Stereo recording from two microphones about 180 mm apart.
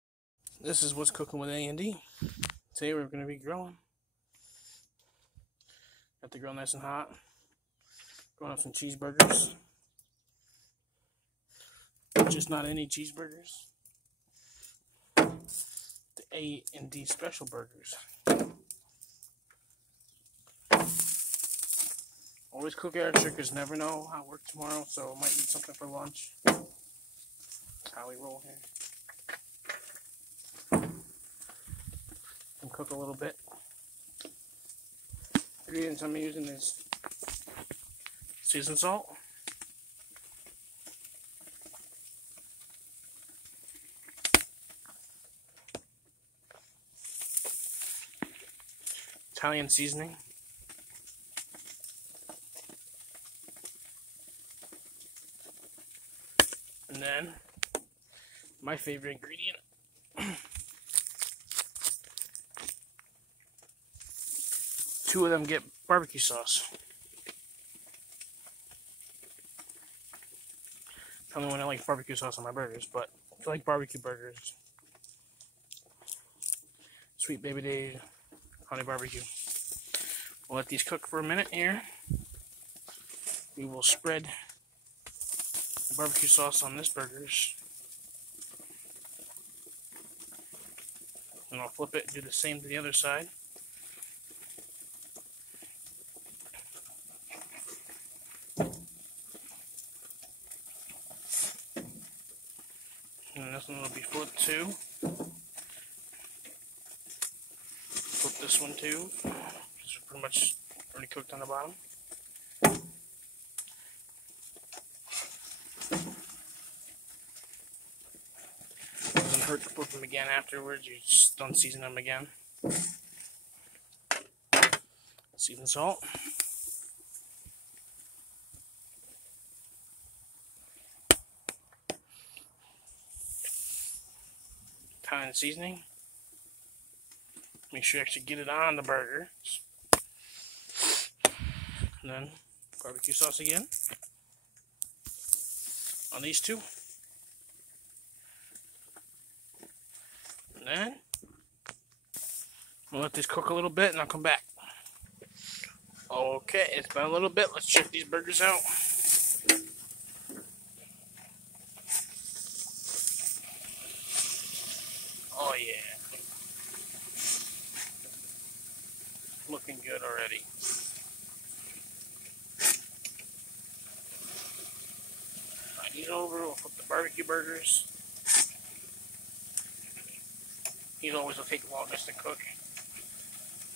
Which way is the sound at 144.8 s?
60° right (ahead or behind).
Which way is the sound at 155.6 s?
10° right (ahead or behind).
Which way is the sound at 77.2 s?
15° left (ahead or behind).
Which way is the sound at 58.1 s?
10° left (ahead or behind).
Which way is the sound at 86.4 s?
20° right (ahead or behind).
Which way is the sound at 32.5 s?
5° right (ahead or behind).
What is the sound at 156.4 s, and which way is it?
Speech, 20° left (ahead or behind).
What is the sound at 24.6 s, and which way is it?
Speech, 5° right (ahead or behind).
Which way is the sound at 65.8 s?
Centre (ahead or behind).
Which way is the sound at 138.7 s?
10° left (ahead or behind).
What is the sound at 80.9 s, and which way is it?
Speech, centre (ahead or behind).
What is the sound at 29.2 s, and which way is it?
Sizzle, 60° right (ahead or behind).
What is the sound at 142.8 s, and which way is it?
Speech, 5° right (ahead or behind).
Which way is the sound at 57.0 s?
15° right (ahead or behind).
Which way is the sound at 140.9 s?
25° left (ahead or behind).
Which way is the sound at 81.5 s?
10° left (ahead or behind).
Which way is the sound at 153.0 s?
10° left (ahead or behind).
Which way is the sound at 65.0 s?
15° left (ahead or behind).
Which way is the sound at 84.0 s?
20° left (ahead or behind).